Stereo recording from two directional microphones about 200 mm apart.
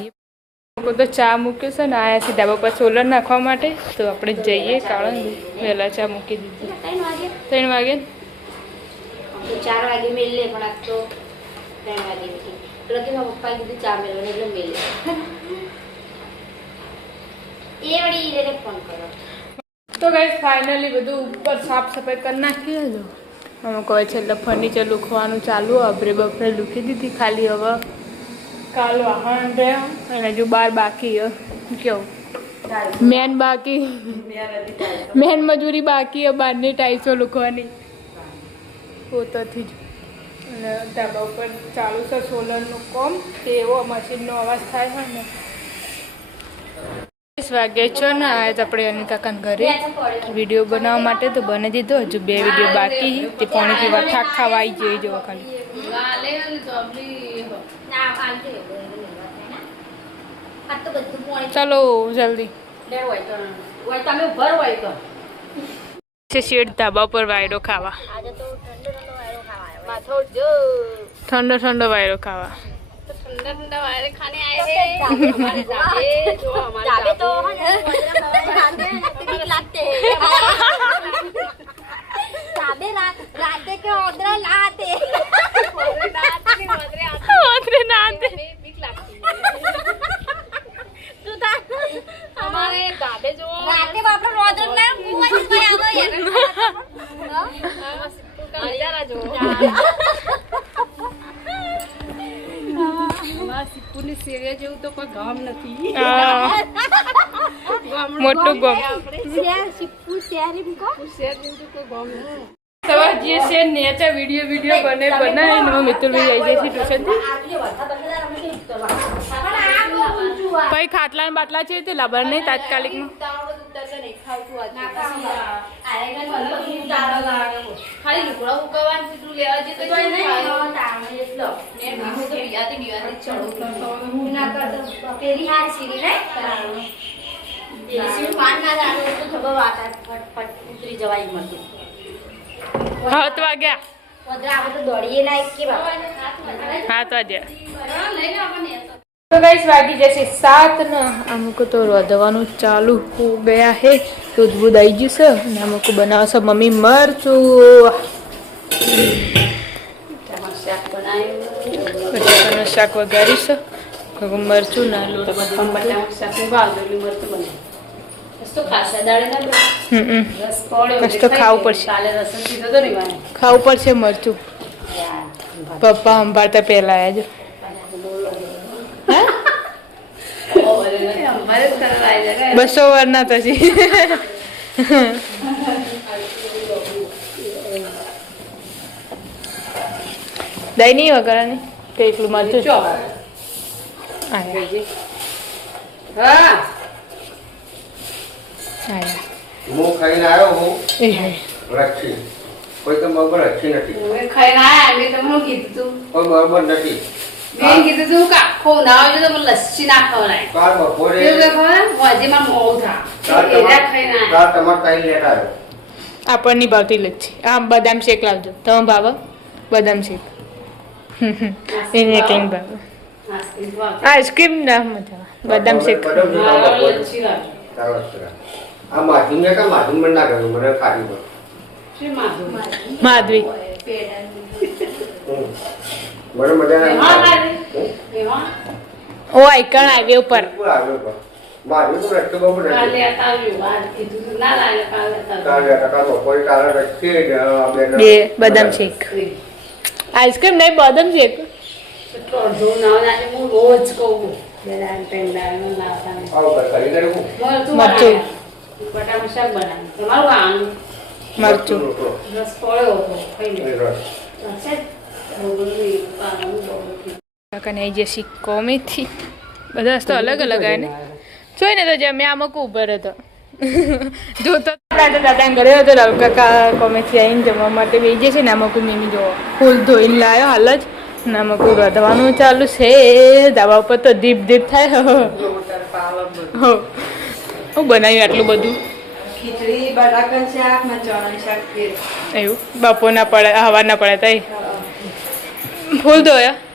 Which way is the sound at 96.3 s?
5° left (ahead or behind).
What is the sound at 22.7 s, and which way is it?
A woman's voice, 5° left (ahead or behind).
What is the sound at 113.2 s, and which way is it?
A woman's voice, 5° right (ahead or behind).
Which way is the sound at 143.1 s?
5° left (ahead or behind).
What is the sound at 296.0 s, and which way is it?
Speech, 5° left (ahead or behind).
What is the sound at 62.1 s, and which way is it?
Speech, 15° left (ahead or behind).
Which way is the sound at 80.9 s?
15° right (ahead or behind).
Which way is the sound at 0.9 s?
Centre (ahead or behind).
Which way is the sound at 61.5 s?
Centre (ahead or behind).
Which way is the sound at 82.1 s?
15° right (ahead or behind).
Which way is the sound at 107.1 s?
25° right (ahead or behind).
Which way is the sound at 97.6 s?
15° right (ahead or behind).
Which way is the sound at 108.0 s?
Centre (ahead or behind).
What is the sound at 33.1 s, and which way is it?
A woman's voice, 30° left (ahead or behind).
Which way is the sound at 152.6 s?
40° left (ahead or behind).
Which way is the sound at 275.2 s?
10° right (ahead or behind).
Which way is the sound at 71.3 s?
20° right (ahead or behind).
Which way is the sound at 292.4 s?
Centre (ahead or behind).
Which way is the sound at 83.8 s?
15° right (ahead or behind).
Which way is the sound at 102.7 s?
10° right (ahead or behind).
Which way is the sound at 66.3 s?
15° right (ahead or behind).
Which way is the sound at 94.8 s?
55° right (ahead or behind).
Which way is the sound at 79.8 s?
10° left (ahead or behind).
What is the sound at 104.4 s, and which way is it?
A woman's voice, centre (ahead or behind).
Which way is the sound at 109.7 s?
45° right (ahead or behind).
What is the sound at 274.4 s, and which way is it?
Speech, 10° left (ahead or behind).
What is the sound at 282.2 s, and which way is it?
Speech, centre (ahead or behind).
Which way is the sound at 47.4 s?
10° left (ahead or behind).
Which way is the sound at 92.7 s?
10° left (ahead or behind).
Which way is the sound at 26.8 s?
5° left (ahead or behind).